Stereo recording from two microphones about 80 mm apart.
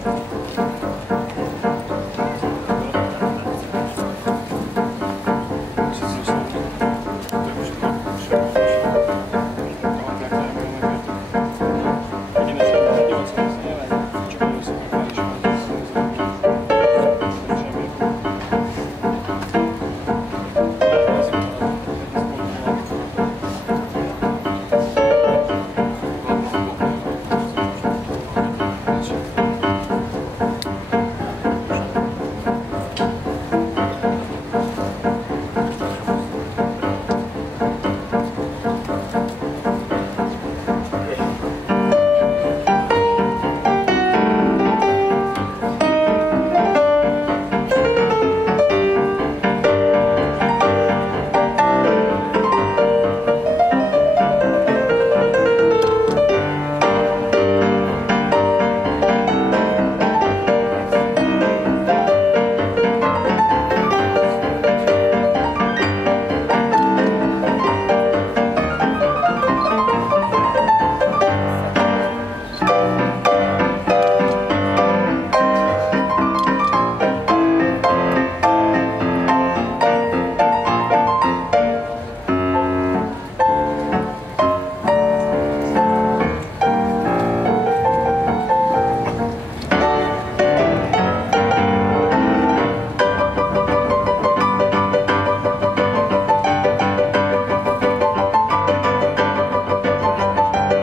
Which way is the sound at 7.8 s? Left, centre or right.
Centre.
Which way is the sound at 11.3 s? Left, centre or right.
Centre.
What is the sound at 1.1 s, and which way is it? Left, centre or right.
Music, centre.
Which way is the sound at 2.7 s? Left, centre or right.
Centre.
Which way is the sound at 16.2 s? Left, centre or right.
Centre.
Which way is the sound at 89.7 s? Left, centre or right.
Centre.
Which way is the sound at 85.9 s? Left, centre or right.
Centre.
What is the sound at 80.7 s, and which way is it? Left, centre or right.
Music, centre.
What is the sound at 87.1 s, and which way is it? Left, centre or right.
Music, centre.